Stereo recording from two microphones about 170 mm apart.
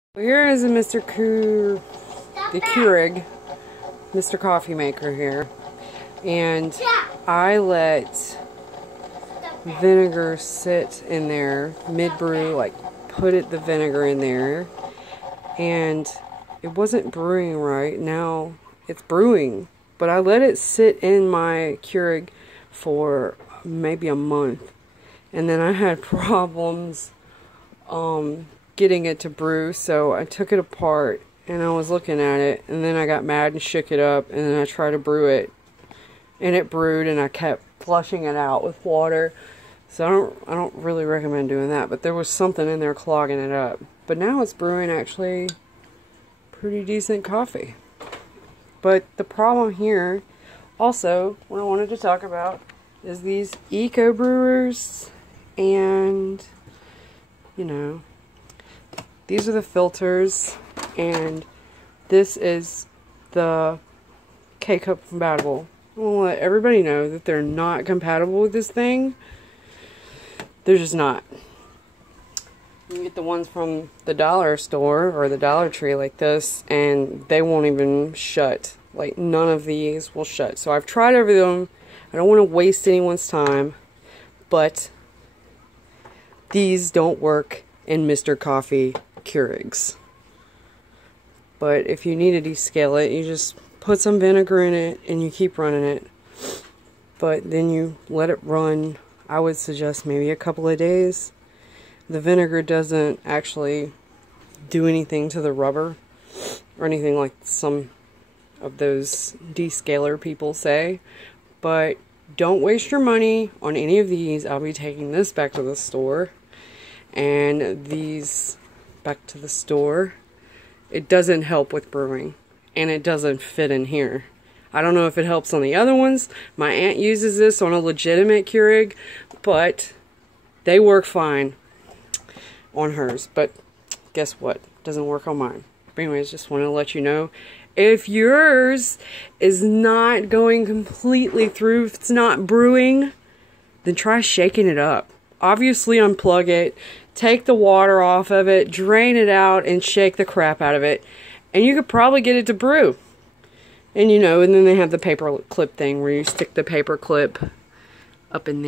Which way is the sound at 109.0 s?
35° left (ahead or behind).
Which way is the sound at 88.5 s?
10° right (ahead or behind).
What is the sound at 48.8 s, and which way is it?
Speech, 5° left (ahead or behind).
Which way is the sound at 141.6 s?
Centre (ahead or behind).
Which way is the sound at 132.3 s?
5° left (ahead or behind).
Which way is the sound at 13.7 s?
5° right (ahead or behind).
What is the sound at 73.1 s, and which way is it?
Speech, 10° left (ahead or behind).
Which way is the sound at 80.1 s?
5° right (ahead or behind).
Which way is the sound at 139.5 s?
15° left (ahead or behind).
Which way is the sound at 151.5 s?
10° left (ahead or behind).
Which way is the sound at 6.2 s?
5° left (ahead or behind).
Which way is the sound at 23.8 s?
5° right (ahead or behind).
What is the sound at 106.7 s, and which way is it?
Speech, centre (ahead or behind).